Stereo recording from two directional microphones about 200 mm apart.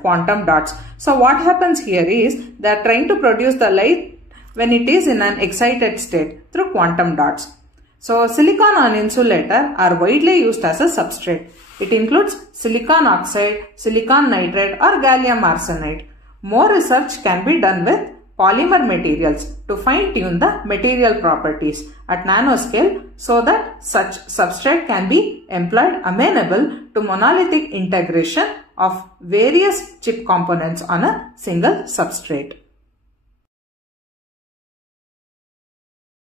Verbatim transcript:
quantum dots. So what happens here is they are trying to produce the light when it is in an excited state through quantum dots. So silicon on insulator are widely used as a substrate. It includes silicon oxide, silicon nitride or gallium arsenide. More research can be done with polymer materials to fine-tune the material properties at nanoscale so that such substrate can be employed amenable to monolithic integration of various chip components on a single substrate.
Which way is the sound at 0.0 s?
10° right (ahead or behind).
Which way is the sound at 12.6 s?
20° right (ahead or behind).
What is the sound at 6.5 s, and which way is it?
A woman's voice, 15° right (ahead or behind).